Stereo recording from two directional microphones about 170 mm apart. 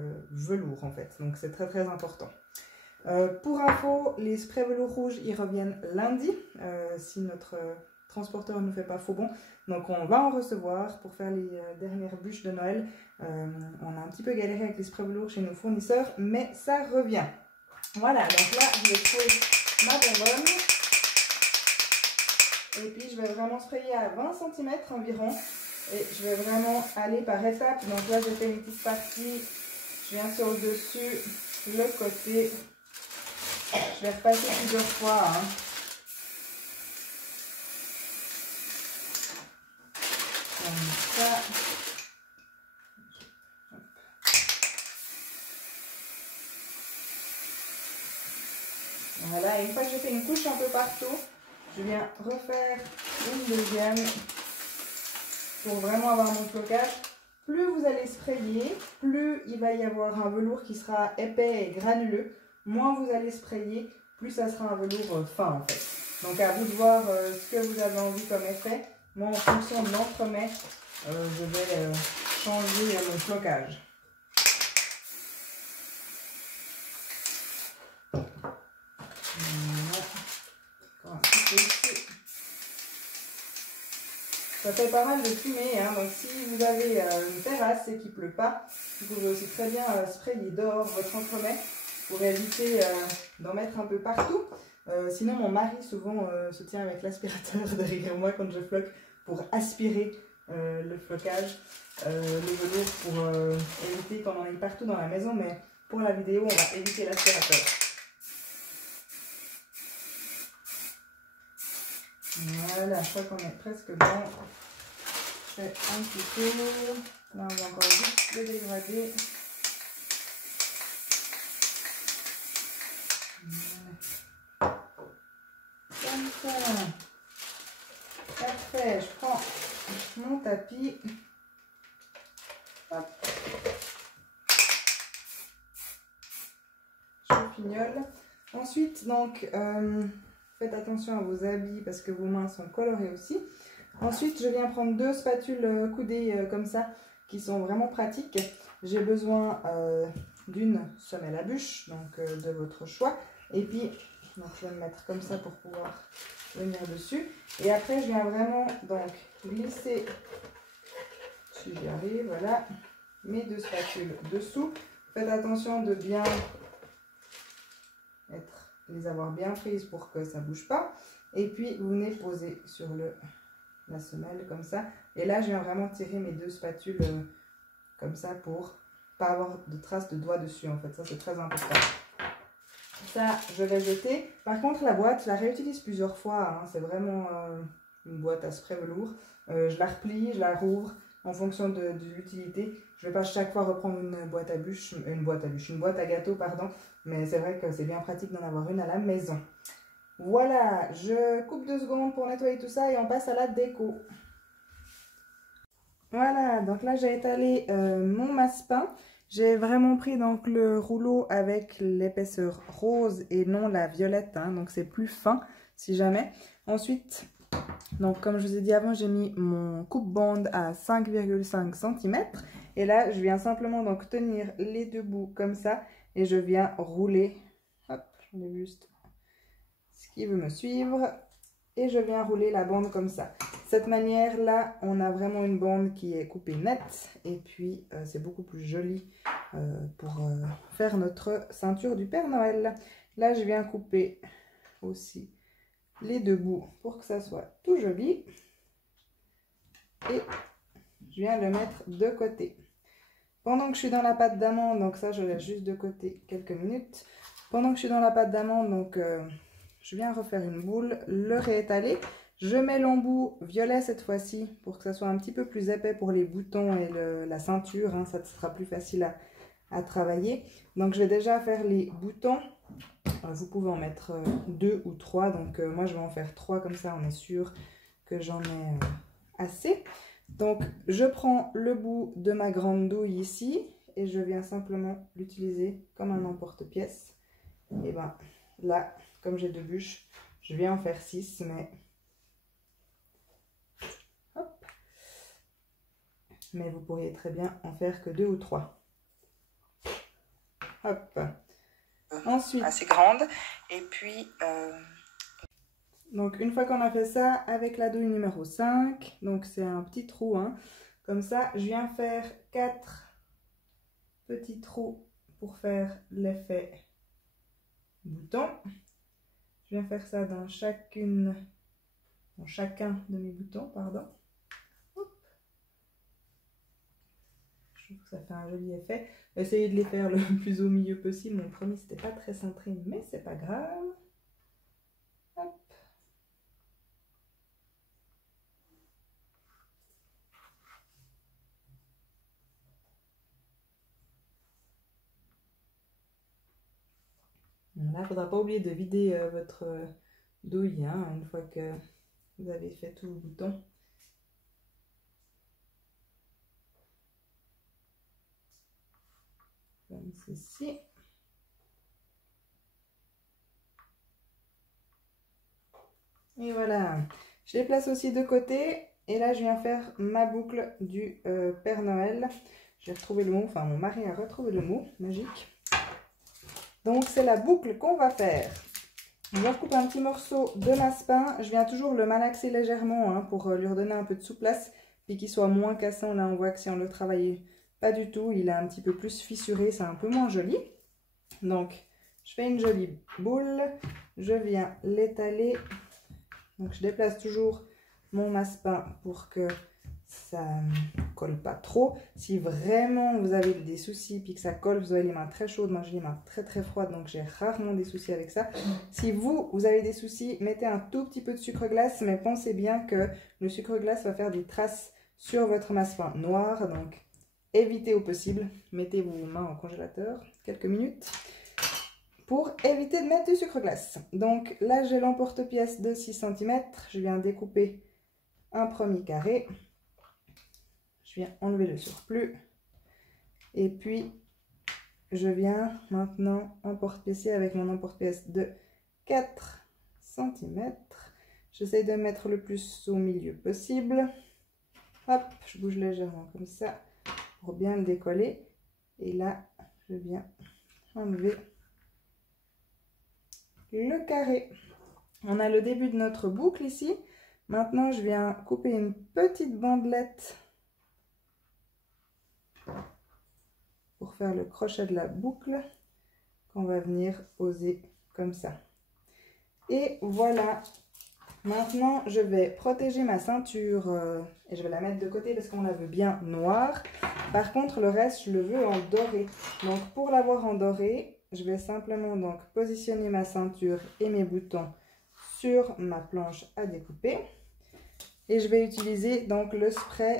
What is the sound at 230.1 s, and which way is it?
Speech, 30° left (ahead or behind).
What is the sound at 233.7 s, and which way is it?
Speech, 35° left (ahead or behind).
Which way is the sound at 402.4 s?
35° left (ahead or behind).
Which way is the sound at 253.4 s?
35° left (ahead or behind).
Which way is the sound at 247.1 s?
35° left (ahead or behind).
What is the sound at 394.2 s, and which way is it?
Speech, 30° left (ahead or behind).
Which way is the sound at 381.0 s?
35° left (ahead or behind).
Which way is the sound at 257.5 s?
30° left (ahead or behind).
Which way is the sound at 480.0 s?
40° left (ahead or behind).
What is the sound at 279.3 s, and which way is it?
Speech, 30° left (ahead or behind).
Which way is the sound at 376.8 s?
30° left (ahead or behind).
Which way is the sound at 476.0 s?
35° left (ahead or behind).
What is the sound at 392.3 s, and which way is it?
Speech, 40° left (ahead or behind).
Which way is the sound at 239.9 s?
25° left (ahead or behind).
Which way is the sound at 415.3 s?
35° left (ahead or behind).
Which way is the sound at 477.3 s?
35° left (ahead or behind).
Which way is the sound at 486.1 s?
45° left (ahead or behind).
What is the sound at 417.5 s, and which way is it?
Speech, 35° left (ahead or behind).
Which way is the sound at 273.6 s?
40° left (ahead or behind).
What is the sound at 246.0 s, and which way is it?
Speech, 25° left (ahead or behind).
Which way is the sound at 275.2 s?
35° left (ahead or behind).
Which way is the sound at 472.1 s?
45° left (ahead or behind).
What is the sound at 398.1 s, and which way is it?
Speech, 35° left (ahead or behind).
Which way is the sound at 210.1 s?
20° left (ahead or behind).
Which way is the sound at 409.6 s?
40° left (ahead or behind).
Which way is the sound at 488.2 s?
25° left (ahead or behind).